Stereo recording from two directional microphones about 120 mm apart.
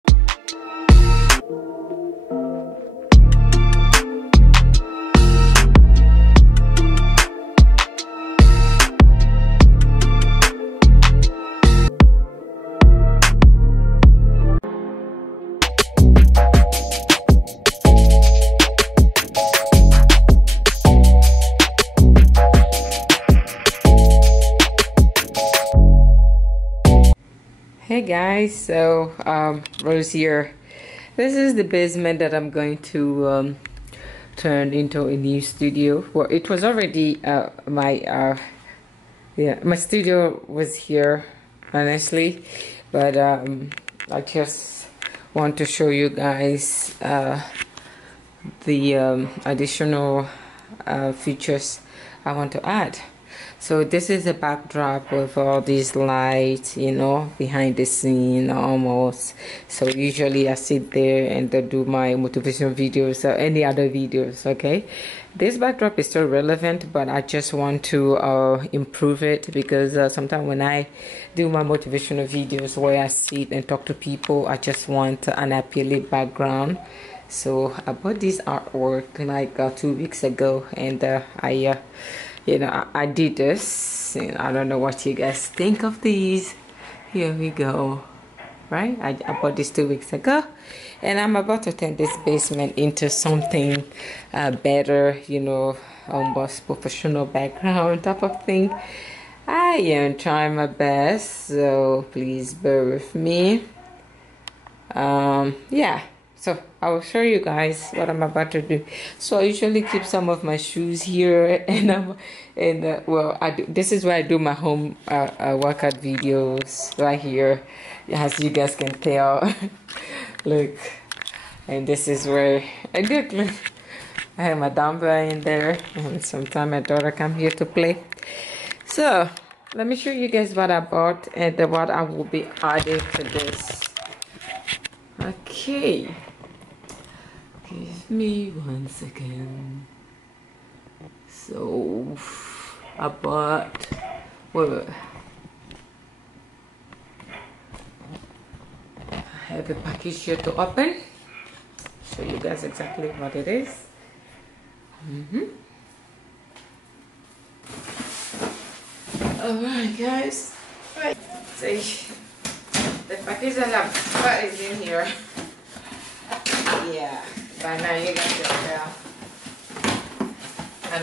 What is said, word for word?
Hey guys, so um, Rose here. This is the basement that I'm going to um, turn into a new studio. Well, it was already uh, my uh, yeah my studio was here honestly, but um, I just want to show you guys uh, the um, additional uh, features I want to add. So this is a backdrop with all these lights, you know, behind the scene almost. So usually I sit there and I do my motivation videos or any other videos, okay? This backdrop is still relevant, but I just want to uh, improve it because uh, sometimes when I do my motivational videos where I sit and talk to people, I just want an appealing background. So I bought this artwork like uh, two weeks ago, and uh, I... Uh, You know, I, I did this, and I don't know what you guys think of these. Here we go, right? I, I bought this two weeks ago, and I'm about to turn this basement into something uh, better, you know, almost professional background type of thing. I am trying my best, so please bear with me. Um, yeah. So I will show you guys what I'm about to do. So I usually keep some of my shoes here, and um, and uh, well, I do, this is where I do my home uh, uh, workout videos right here, as you guys can tell. Look, and this is where I do. Look, I have my dumbbell in there, and sometimes my daughter come here to play. So let me show you guys what I bought and uh, what I will be adding to this. Okay. Give me one second. So I bought what I have a package here to open. Show you guys exactly what it is. Mm-hmm. Alright guys. Right. See the package I have what is in here. Yeah. By now you guys can tell.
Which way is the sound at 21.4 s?
Centre (ahead or behind).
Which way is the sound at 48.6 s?
Centre (ahead or behind).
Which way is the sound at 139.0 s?
5° left (ahead or behind).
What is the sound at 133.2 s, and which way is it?
Speech, 15° left (ahead or behind).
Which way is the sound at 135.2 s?
Centre (ahead or behind).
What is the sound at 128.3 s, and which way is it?
Camera, 15° left (ahead or behind).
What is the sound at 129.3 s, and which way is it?
Speech, 15° left (ahead or behind).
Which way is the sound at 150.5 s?
10° right (ahead or behind).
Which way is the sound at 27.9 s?
Centre (ahead or behind).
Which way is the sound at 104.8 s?
Centre (ahead or behind).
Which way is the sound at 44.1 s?
20° left (ahead or behind).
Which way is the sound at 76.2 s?
5° left (ahead or behind).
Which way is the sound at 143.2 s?
5° left (ahead or behind).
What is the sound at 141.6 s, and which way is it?
Speech, 10° left (ahead or behind).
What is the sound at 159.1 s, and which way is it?
Speech, 5° left (ahead or behind).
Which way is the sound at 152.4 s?
10° left (ahead or behind).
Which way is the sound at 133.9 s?
20° left (ahead or behind).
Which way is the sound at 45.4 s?
5° left (ahead or behind).